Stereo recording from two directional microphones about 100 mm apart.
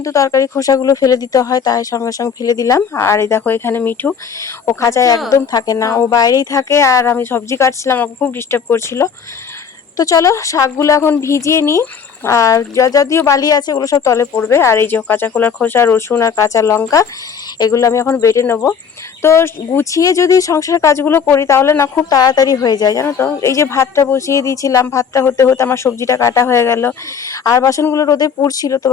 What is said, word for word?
কিন্তু তরকারি খোসাগুলো ফেলে দিতে হয়, তাই সঙ্গে সঙ্গে ফেলে দিলাম। আর এই দেখো এখানে মিঠু, ও খাঁচায় একদম থাকে না, ও বাইরেই থাকে। আর আমি সবজি কাটছিলাম, আমাকে খুব ডিস্টার্ব করছিল। তো চলো শাকগুলো এখন ভিজিয়ে নিই। আর যদিও বালি আছে ওগুলো সব তলে পড়বে। আর এই যে কাঁচা কলার খোসা, রসুন আর কাঁচা লঙ্কা, এগুলো আমি এখন বেটে নেবো। তো গুছিয়ে যদি সংসারের কাজগুলো করি তাহলে না খুব তাড়াতাড়ি হয়ে যায়, জানো তো। এই যে ভাতটা বসিয়ে দিয়েছিলাম, ভাতটা হতে হতে আমার সবজিটা কাটা হয়ে গেল। আর বাসনগুলো রোদে পুড়ছিল, তো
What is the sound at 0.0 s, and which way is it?
A woman's voice, 35° left (ahead or behind).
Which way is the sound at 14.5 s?
25° left (ahead or behind).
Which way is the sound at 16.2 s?
30° left (ahead or behind).